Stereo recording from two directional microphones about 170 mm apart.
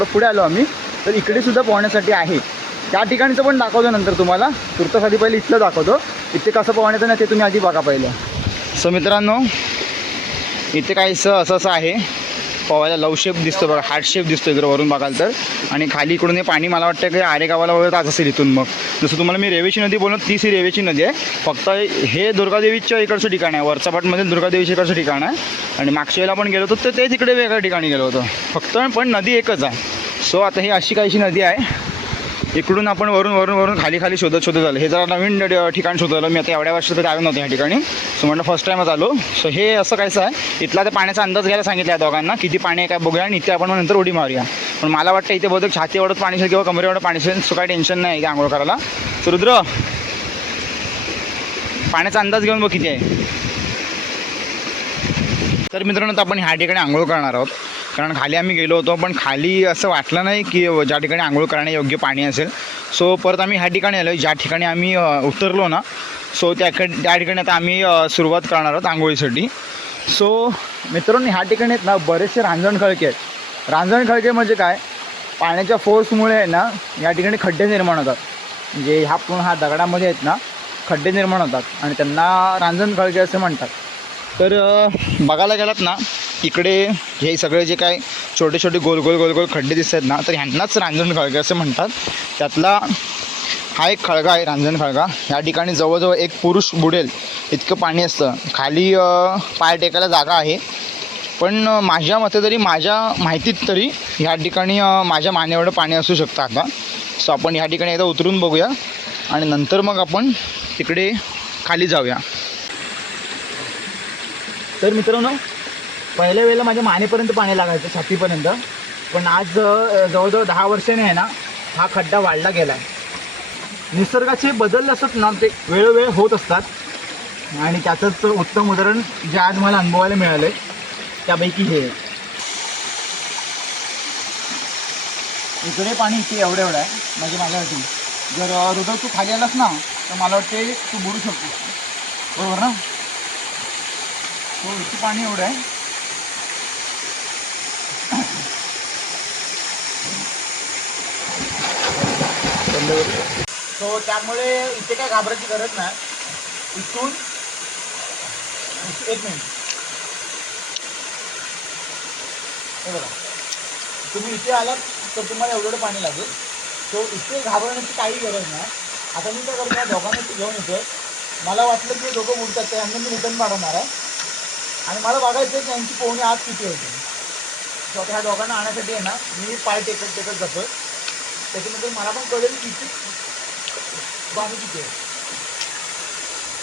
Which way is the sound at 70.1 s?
65° right (ahead or behind).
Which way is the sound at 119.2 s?
25° right (ahead or behind).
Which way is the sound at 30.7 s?
25° right (ahead or behind).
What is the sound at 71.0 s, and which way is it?
Speech, 10° right (ahead or behind).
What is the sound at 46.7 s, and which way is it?
Speech, 5° right (ahead or behind).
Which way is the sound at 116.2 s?
30° right (ahead or behind).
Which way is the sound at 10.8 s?
5° right (ahead or behind).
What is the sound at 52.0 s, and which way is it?
Speech, 5° right (ahead or behind).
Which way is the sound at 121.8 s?
25° right (ahead or behind).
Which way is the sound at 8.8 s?
Centre (ahead or behind).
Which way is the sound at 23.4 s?
Centre (ahead or behind).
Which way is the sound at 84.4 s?
90° right.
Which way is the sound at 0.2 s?
10° right (ahead or behind).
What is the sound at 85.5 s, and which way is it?
Speech, centre (ahead or behind).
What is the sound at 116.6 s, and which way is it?
Speech, 25° right (ahead or behind).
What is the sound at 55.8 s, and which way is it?
Speech, 5° right (ahead or behind).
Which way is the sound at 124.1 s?
25° right (ahead or behind).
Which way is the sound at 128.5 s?
25° right (ahead or behind).